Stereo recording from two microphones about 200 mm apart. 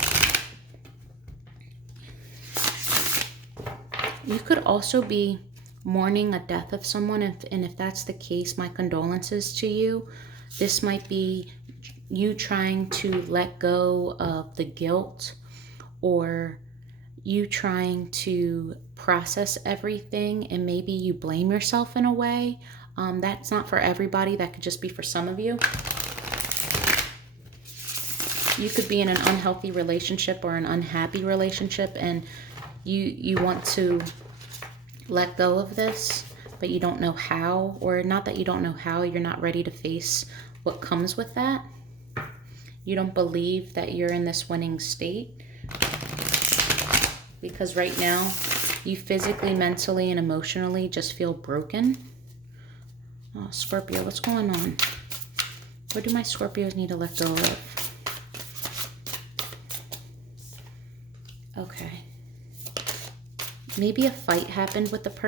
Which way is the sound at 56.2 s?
55° right (ahead or behind).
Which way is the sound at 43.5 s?
50° right (ahead or behind).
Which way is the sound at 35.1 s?
50° right (ahead or behind).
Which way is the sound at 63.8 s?
55° right (ahead or behind).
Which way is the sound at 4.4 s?
50° right (ahead or behind).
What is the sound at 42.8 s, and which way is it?
Speech, 50° right (ahead or behind).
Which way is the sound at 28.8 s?
50° right (ahead or behind).